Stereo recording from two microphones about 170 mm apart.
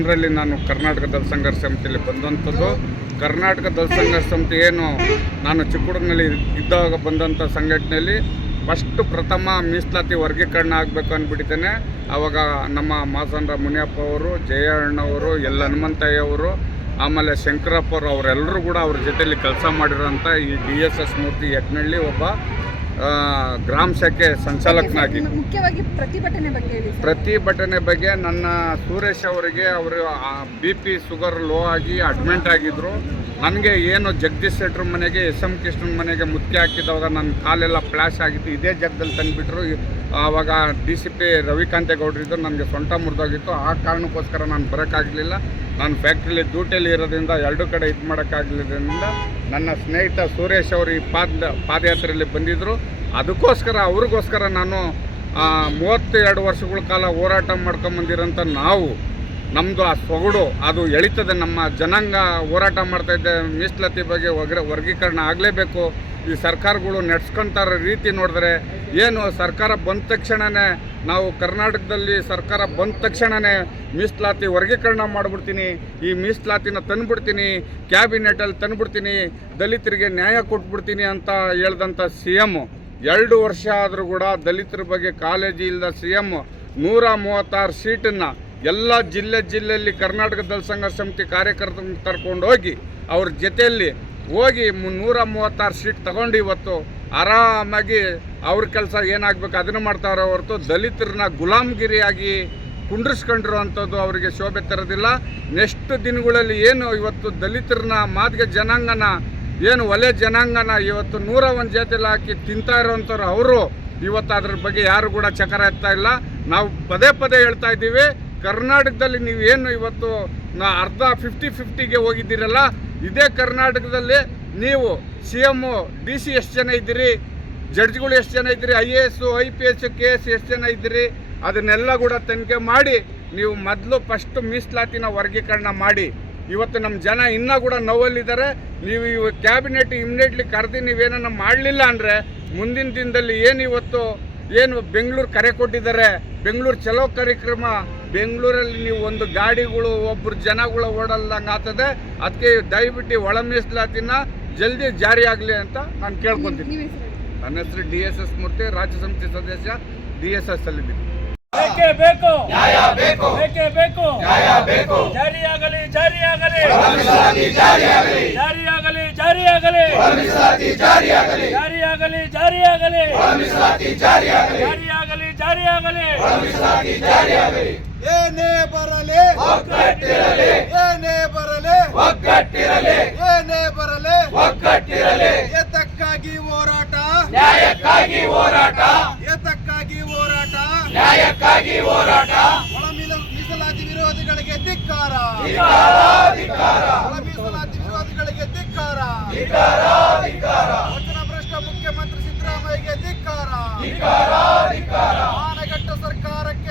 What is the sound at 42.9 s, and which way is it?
Speech, 5° left (ahead or behind).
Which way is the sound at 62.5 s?
5° left (ahead or behind).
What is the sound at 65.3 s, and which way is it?
Speech, 25° left (ahead or behind).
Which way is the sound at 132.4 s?
30° left (ahead or behind).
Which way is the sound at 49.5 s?
10° left (ahead or behind).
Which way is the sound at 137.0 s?
10° left (ahead or behind).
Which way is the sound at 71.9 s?
30° left (ahead or behind).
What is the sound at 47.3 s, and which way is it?
Speech, 5° left (ahead or behind).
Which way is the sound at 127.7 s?
Centre (ahead or behind).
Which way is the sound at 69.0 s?
Centre (ahead or behind).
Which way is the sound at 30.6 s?
30° left (ahead or behind).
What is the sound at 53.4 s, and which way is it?
Speech, 5° left (ahead or behind).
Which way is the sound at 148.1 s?
30° left (ahead or behind).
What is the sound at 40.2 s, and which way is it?
Speech, 5° left (ahead or behind).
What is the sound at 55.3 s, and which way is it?
Speech, 25° left (ahead or behind).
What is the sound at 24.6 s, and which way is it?
Speech, 20° left (ahead or behind).